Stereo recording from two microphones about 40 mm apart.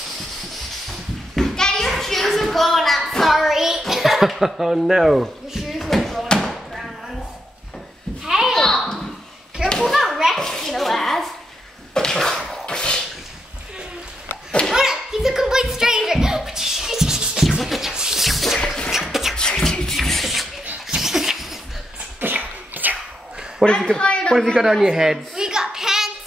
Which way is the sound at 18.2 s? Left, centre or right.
Centre.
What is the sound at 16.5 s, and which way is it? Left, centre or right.
Music, centre.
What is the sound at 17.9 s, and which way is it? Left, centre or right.
Music, centre.